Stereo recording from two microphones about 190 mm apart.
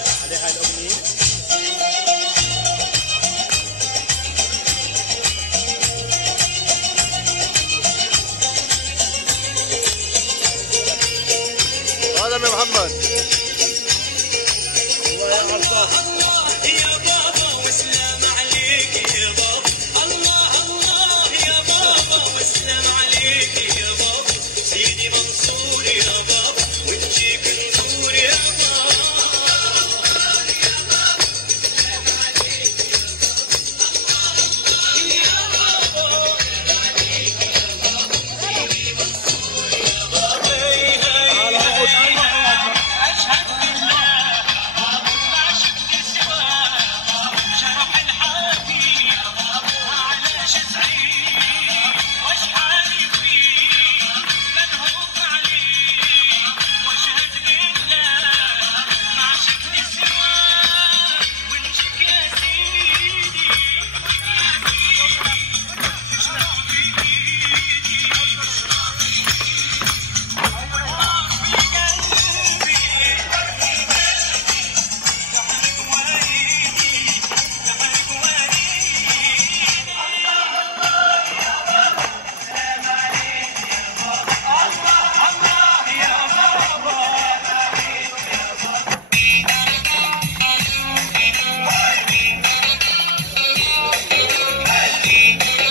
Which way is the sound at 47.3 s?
35° right (ahead or behind).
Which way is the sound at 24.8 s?
50° right (ahead or behind).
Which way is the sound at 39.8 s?
45° right (ahead or behind).